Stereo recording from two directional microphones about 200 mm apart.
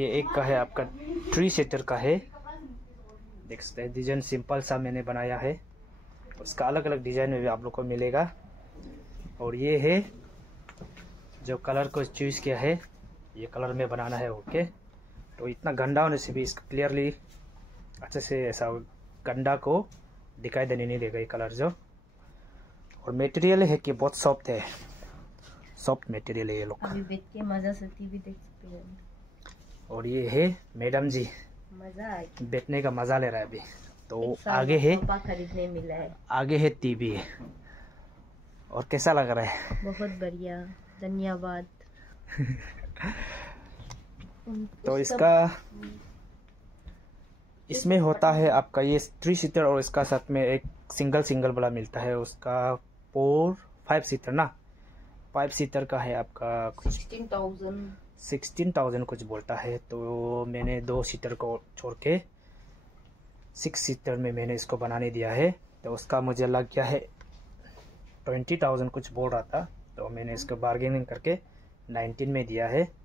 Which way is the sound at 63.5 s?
15° right (ahead or behind).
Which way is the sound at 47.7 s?
10° right (ahead or behind).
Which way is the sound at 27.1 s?
55° left (ahead or behind).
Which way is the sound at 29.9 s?
15° right (ahead or behind).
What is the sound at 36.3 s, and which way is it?
A man's voice, centre (ahead or behind).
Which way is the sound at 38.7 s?
15° right (ahead or behind).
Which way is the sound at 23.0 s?
20° right (ahead or behind).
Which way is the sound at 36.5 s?
5° right (ahead or behind).